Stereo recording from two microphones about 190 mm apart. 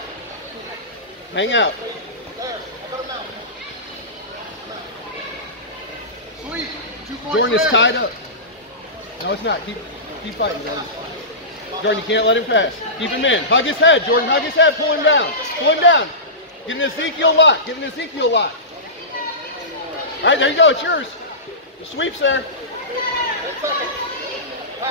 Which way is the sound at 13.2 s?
80° left.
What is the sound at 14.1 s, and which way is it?
A man's voice, 60° left (ahead or behind).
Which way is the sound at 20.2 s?
75° left (ahead or behind).